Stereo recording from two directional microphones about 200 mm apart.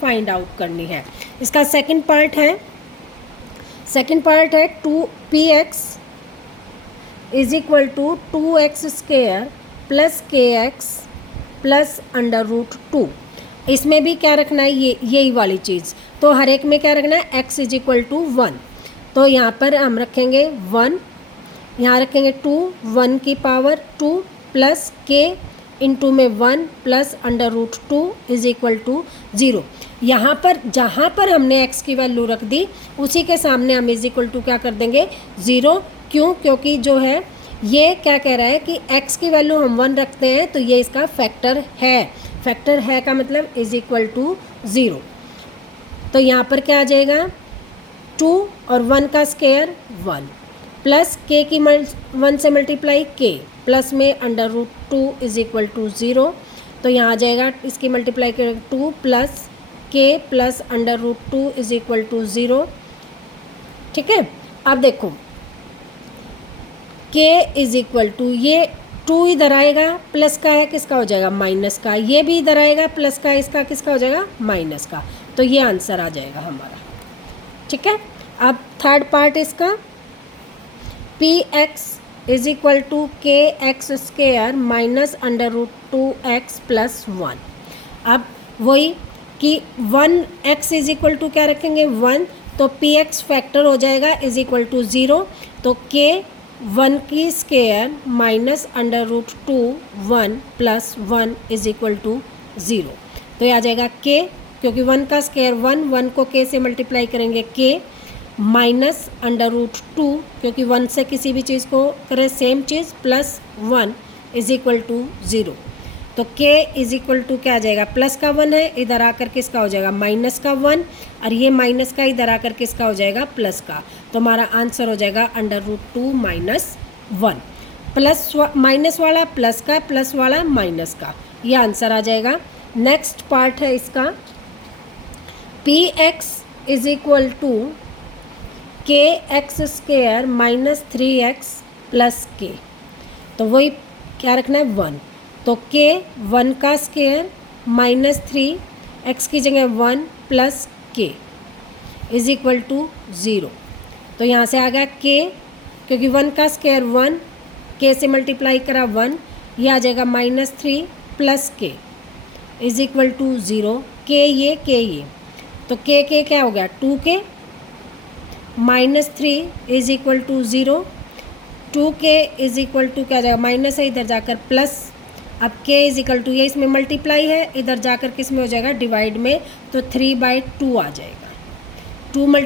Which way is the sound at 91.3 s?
30° left (ahead or behind).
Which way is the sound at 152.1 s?
30° left (ahead or behind).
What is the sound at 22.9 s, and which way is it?
A woman's voice, 20° left (ahead or behind).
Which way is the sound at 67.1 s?
25° left (ahead or behind).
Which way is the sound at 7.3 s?
15° left (ahead or behind).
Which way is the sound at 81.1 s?
25° left (ahead or behind).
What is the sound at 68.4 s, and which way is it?
A woman's voice, 25° left (ahead or behind).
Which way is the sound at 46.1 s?
25° left (ahead or behind).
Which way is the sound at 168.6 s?
30° left (ahead or behind).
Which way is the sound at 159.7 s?
30° left (ahead or behind).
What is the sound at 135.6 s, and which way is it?
A woman's voice, 25° left (ahead or behind).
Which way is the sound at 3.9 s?
25° left (ahead or behind).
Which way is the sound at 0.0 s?
30° left (ahead or behind).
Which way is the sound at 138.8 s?
25° left (ahead or behind).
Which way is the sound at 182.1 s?
35° left (ahead or behind).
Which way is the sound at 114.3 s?
30° left (ahead or behind).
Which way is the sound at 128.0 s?
30° left (ahead or behind).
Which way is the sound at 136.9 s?
20° left (ahead or behind).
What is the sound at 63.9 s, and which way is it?
A woman's voice, 25° left (ahead or behind).